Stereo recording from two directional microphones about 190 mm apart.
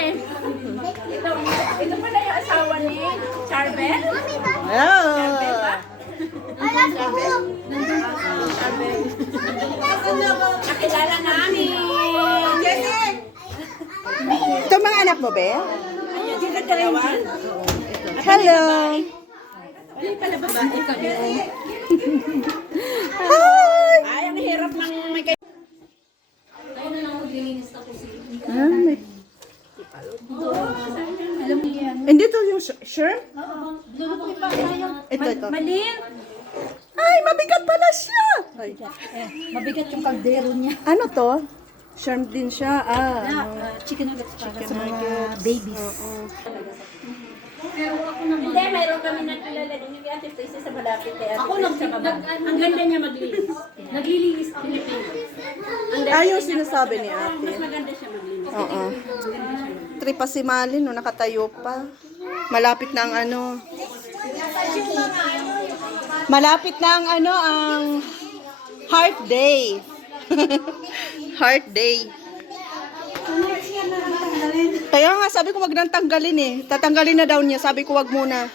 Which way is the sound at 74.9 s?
15° left (ahead or behind).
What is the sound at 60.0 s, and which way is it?
Speech, centre (ahead or behind).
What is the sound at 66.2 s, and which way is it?
Speech, 10° left (ahead or behind).